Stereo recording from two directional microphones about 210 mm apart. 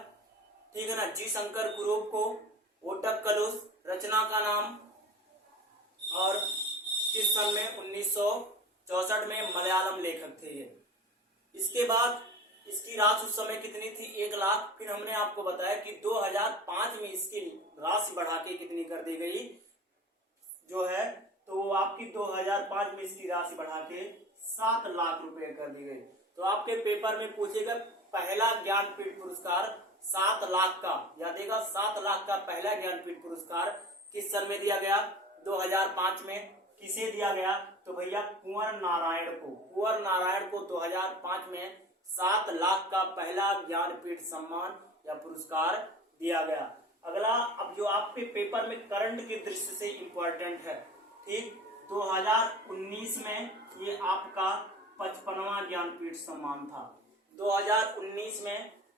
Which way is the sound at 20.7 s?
10° right (ahead or behind).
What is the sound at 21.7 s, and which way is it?
A man's voice, 10° right (ahead or behind).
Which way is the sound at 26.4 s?
20° right (ahead or behind).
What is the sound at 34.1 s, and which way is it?
A man's voice, 15° right (ahead or behind).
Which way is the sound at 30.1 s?
15° right (ahead or behind).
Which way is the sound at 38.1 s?
10° right (ahead or behind).